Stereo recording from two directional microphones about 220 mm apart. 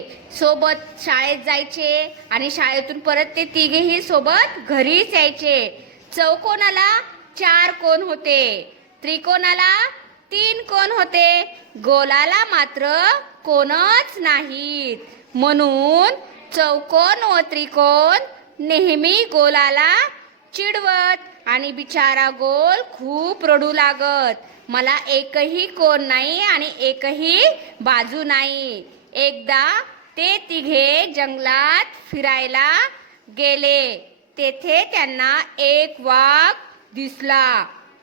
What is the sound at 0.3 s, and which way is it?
A woman's voice, 45° right (ahead or behind).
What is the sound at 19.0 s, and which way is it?
A woman's voice, 50° right (ahead or behind).